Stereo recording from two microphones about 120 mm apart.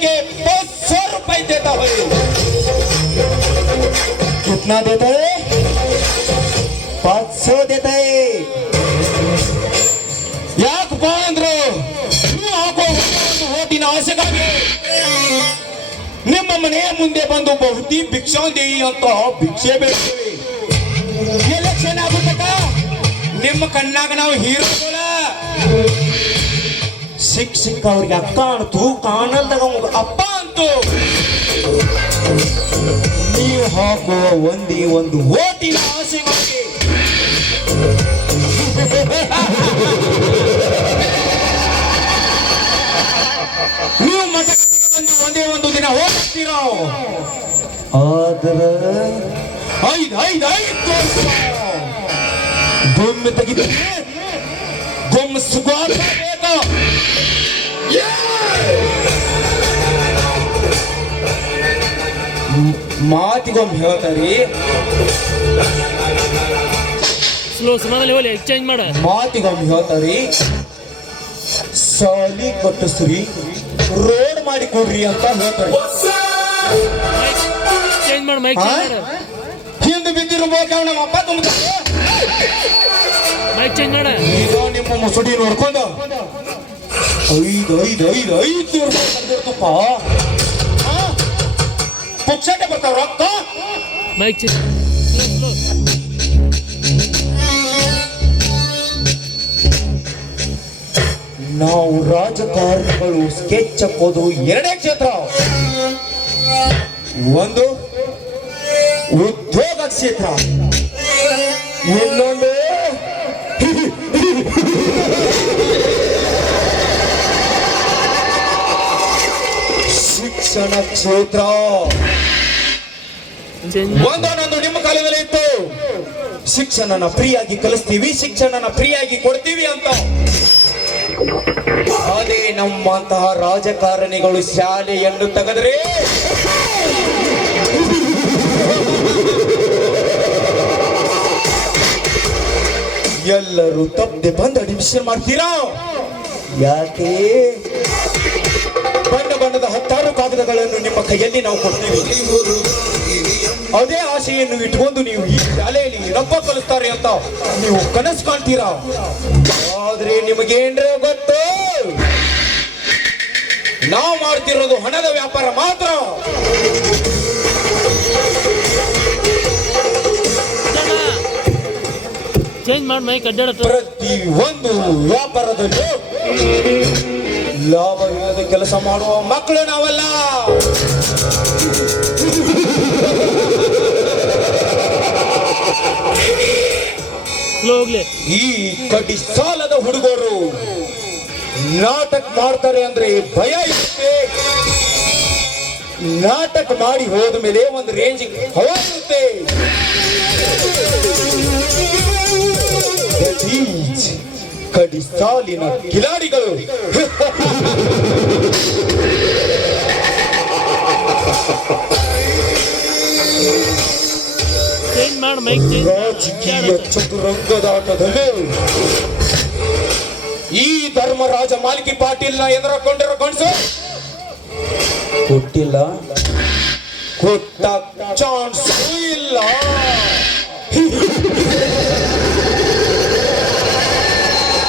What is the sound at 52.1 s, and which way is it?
Music, 45° left (ahead or behind).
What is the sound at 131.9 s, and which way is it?
A man's voice, 60° left (ahead or behind).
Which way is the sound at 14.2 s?
50° left (ahead or behind).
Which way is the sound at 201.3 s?
60° left (ahead or behind).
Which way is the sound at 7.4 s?
90° left.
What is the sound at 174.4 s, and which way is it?
Speech, 45° left (ahead or behind).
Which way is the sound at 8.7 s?
85° left.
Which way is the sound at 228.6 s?
45° left (ahead or behind).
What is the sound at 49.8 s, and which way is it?
Speech, 50° left (ahead or behind).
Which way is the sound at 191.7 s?
55° left (ahead or behind).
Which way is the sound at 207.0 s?
55° left (ahead or behind).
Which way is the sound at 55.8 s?
45° left (ahead or behind).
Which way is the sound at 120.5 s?
55° left (ahead or behind).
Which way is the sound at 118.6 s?
60° left (ahead or behind).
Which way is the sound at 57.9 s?
80° left.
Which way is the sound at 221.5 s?
50° left (ahead or behind).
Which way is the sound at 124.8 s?
55° left (ahead or behind).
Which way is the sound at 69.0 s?
55° left (ahead or behind).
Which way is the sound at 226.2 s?
40° left (ahead or behind).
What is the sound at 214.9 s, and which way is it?
Music, 70° left (ahead or behind).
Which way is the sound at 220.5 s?
50° left (ahead or behind).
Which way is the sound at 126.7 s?
55° left (ahead or behind).